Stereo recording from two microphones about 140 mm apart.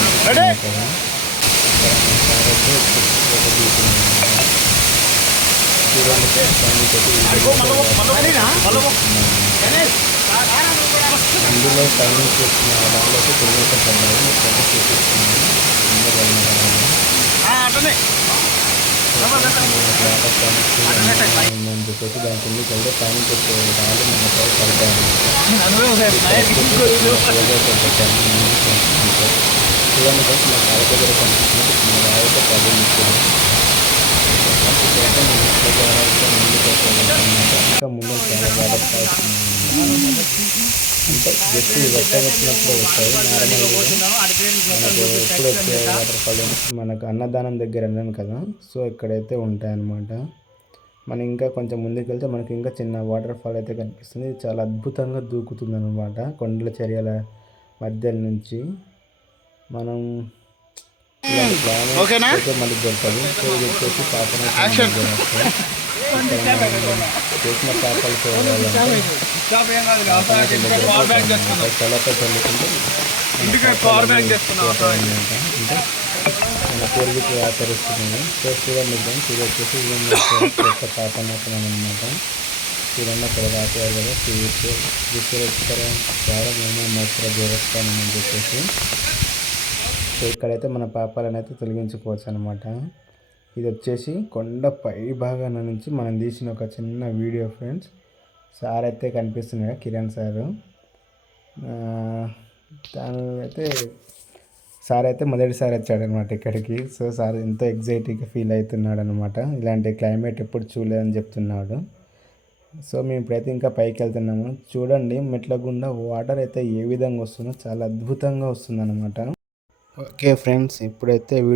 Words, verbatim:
అందులో టైమింగ్ చేస్తున్న వాళ్ళకి తెలుగుతో పడ్డారు చూపిస్తున్నాను ఉందని చెప్పేసి దాని కిందకి వెళ్తే టైమింగ్ చేసే వాళ్ళు మనతో పడతారు చూడండి ఫ్రెండ్స్ మా కాళ్ళ దగ్గర కనిపిస్తున్నట్టు చిన్న రాయితో ప్రాబ్లం ఇచ్చారు అయితే నేను ఇట్ల ద్వారా ఇంకా ముందుకు వచ్చానమాట ఇంకా ముందు చాలా జాగ్రత్త అంటే జస్ట్ వర్షం వచ్చినప్పుడు వస్తాయి నార్మల్గా మనకు ఎప్పుడు వచ్చే వాటర్ ఫాల్ మనకు అన్నదానం దగ్గర అన్నాను కదా సో ఇక్కడైతే ఉంటాయన్నమాట మనం ఇంకా కొంచెం ముందుకు వెళ్తే మనకి ఇంకా చిన్న వాటర్ ఫాల్ అయితే కనిపిస్తుంది చాలా అద్భుతంగా దూకుతుంది అనమాట కొండల చర్యల మధ్య నుంచి మనం మళ్ళీ దొరకదు సో ఇది వచ్చేసి పాపన చేసిన చేపలు తలతో చల్లుకుంటే అంటే మన పూర్వీకులు ఆచరిస్తున్నాము సో చూడండి ఇది వచ్చేసి కొత్త పాపనాశనం అనమాట చూడండి అక్కడ రాశారు కదా విశ్వేశ్వర ప్రారంభ దేవస్థానం అని చెప్పేసి సో ఇక్కడైతే మన పాపాలను అయితే తొలగించుకోవచ్చు అనమాట ఇది వచ్చేసి కొండ పై భాగాన నుంచి మనం తీసిన ఒక చిన్న వీడియో ఫ్రెండ్స్ సార్ అయితే కనిపిస్తున్నాయి కిరణ్ సారు తాను అయితే సార్ అయితే మొదటిసారి వచ్చాడనమాట ఇక్కడికి సో సార్ ఎంతో ఎగ్జైటింగ్గా ఫీల్ అవుతున్నాడు అనమాట ఇలాంటి క్లైమేట్ ఎప్పుడు చూడలేదని చెప్తున్నాడు సో మేము ఇప్పుడైతే ఇంకా పైకి వెళ్తున్నాము చూడండి మెట్ల గుండా వాటర్ అయితే ఏ విధంగా వస్తుందో చాలా అద్భుతంగా వస్తుందన్నమాట ఓకే ఫ్రెండ్స్ ఇప్పుడైతే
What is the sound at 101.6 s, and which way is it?
Mantra, 20° left (ahead or behind).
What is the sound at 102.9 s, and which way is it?
Speech, 10° left (ahead or behind).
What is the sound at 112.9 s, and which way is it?
Speech, 15° right (ahead or behind).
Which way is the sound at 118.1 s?
10° right (ahead or behind).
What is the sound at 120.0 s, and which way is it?
Speech, 55° right (ahead or behind).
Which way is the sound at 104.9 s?
10° left (ahead or behind).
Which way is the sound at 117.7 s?
20° right (ahead or behind).